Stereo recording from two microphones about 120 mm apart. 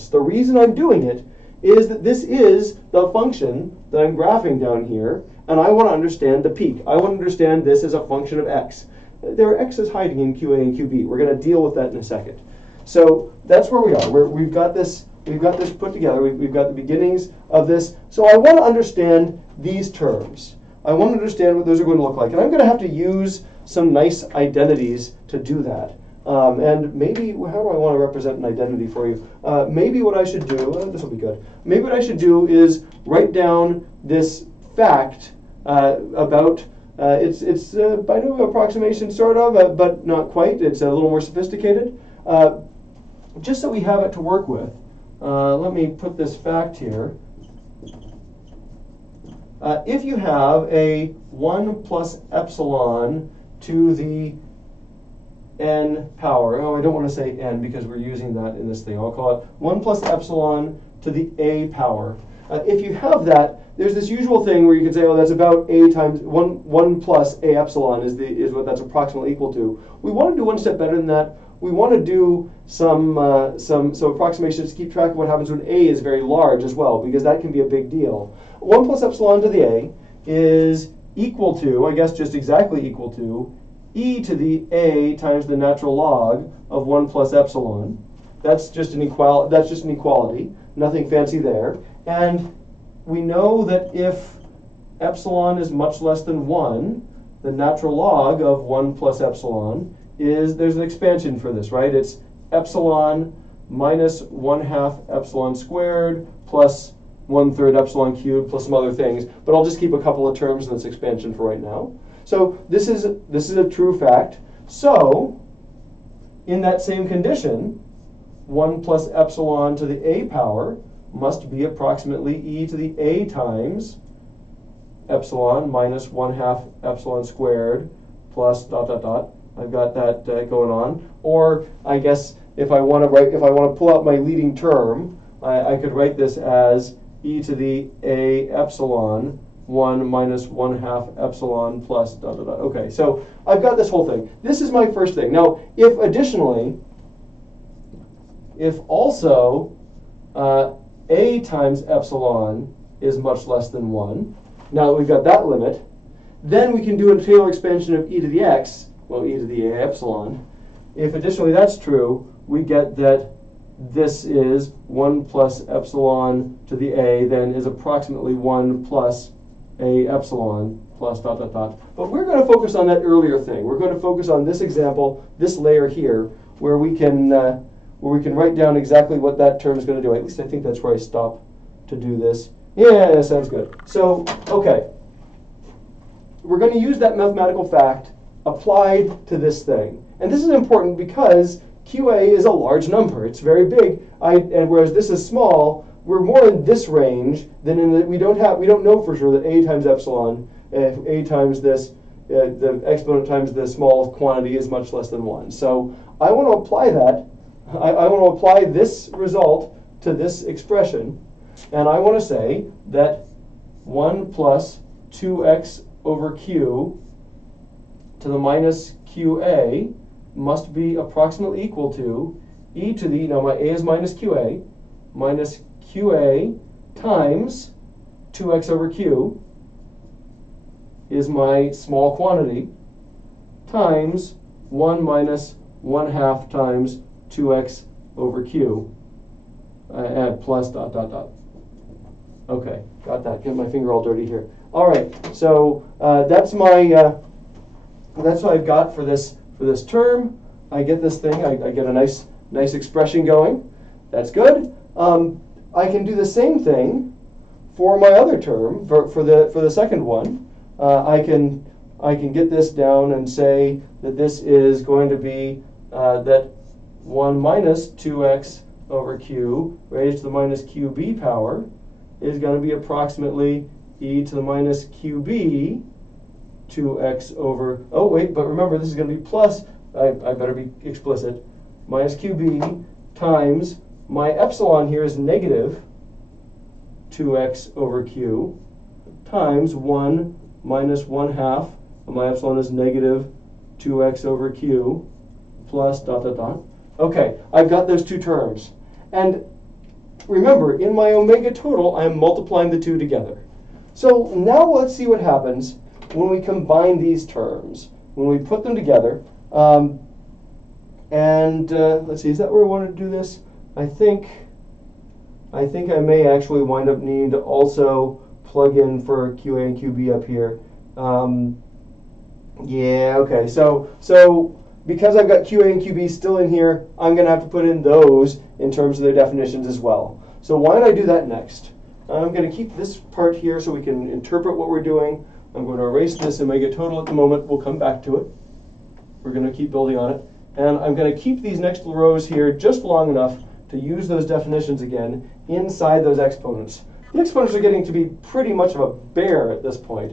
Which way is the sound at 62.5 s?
5° right (ahead or behind).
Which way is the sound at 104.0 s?
5° left (ahead or behind).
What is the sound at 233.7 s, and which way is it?
A woman's voice, 25° left (ahead or behind).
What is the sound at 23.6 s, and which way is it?
Speech, 5° right (ahead or behind).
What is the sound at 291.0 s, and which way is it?
Speech, 5° left (ahead or behind).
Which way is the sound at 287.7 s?
5° left (ahead or behind).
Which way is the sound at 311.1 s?
Centre (ahead or behind).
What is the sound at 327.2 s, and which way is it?
A man's voice, centre (ahead or behind).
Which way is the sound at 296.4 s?
10° left (ahead or behind).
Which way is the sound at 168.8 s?
10° left (ahead or behind).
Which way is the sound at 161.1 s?
Centre (ahead or behind).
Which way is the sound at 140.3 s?
5° left (ahead or behind).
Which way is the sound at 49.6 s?
Centre (ahead or behind).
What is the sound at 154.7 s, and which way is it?
Speech, 5° right (ahead or behind).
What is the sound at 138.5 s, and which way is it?
Speech, 5° left (ahead or behind).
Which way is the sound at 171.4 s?
15° left (ahead or behind).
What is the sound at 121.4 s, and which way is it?
Speech, centre (ahead or behind).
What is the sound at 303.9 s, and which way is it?
Speech, centre (ahead or behind).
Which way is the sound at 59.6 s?
Centre (ahead or behind).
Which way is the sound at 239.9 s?
15° left (ahead or behind).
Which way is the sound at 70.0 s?
10° right (ahead or behind).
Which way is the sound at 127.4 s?
30° left (ahead or behind).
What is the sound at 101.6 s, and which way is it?
Speech, 5° left (ahead or behind).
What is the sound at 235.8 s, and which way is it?
Speech, 15° left (ahead or behind).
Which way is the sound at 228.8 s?
5° left (ahead or behind).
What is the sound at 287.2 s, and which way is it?
Speech, 25° left (ahead or behind).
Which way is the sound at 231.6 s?
Centre (ahead or behind).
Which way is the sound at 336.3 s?
Centre (ahead or behind).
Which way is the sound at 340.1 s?
Centre (ahead or behind).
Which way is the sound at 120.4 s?
20° right (ahead or behind).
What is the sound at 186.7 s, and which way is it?
Speech, 15° right (ahead or behind).